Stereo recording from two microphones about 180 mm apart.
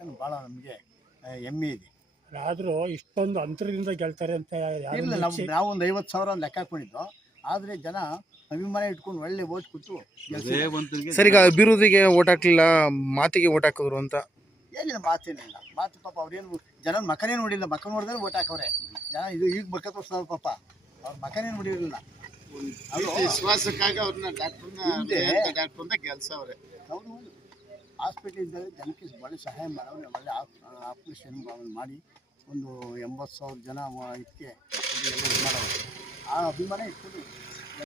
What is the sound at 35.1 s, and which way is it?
Speech, 60° left (ahead or behind).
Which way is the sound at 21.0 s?
10° left (ahead or behind).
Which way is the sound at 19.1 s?
10° left (ahead or behind).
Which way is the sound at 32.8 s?
5° left (ahead or behind).